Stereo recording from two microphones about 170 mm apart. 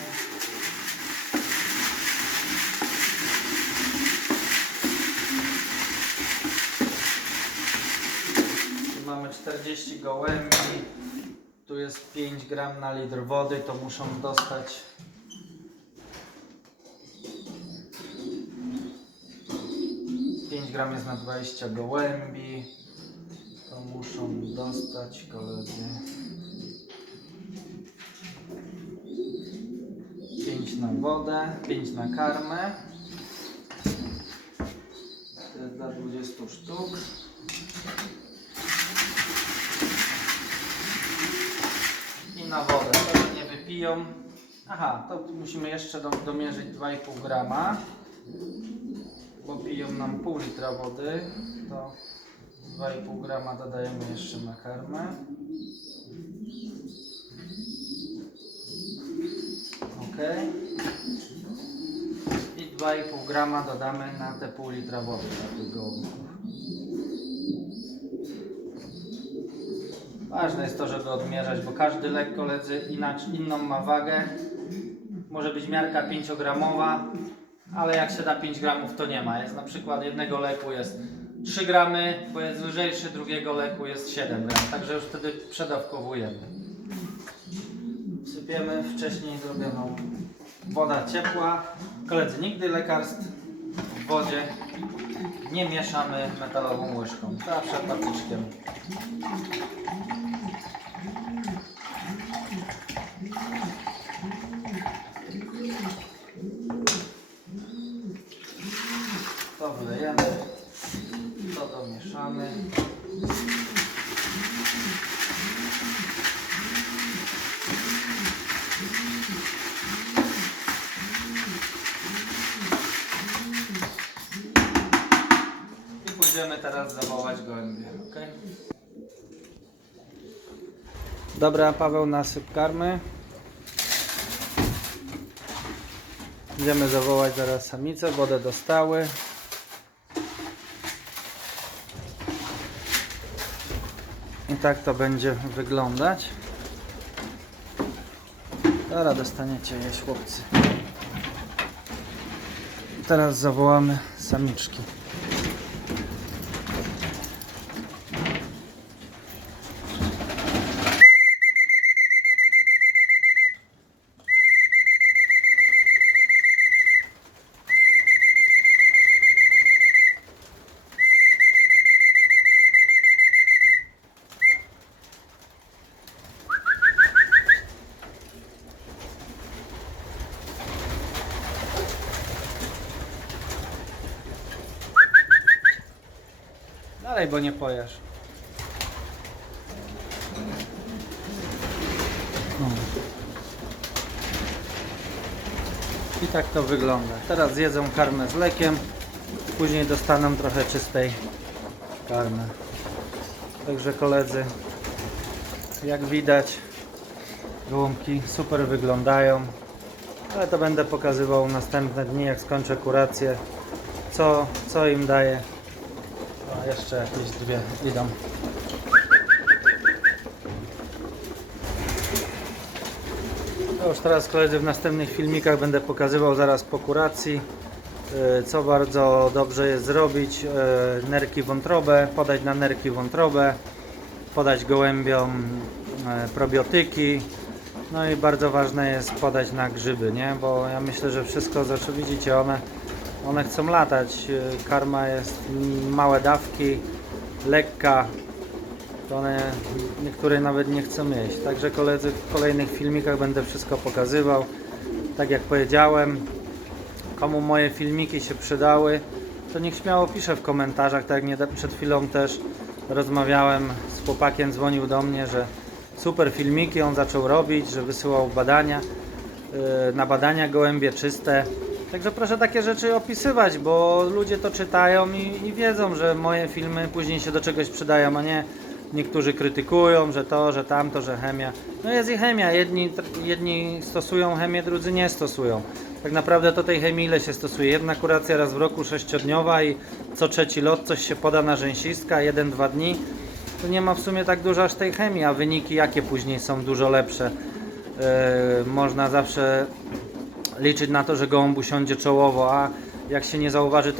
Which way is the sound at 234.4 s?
15° right (ahead or behind).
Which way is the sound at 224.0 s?
10° right (ahead or behind).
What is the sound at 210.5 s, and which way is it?
Speech, 15° right (ahead or behind).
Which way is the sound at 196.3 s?
5° right (ahead or behind).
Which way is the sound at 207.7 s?
5° right (ahead or behind).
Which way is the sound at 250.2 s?
10° right (ahead or behind).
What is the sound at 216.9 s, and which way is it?
Speech, 20° right (ahead or behind).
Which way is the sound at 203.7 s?
15° right (ahead or behind).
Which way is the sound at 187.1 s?
10° right (ahead or behind).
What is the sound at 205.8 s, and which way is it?
Speech, 10° right (ahead or behind).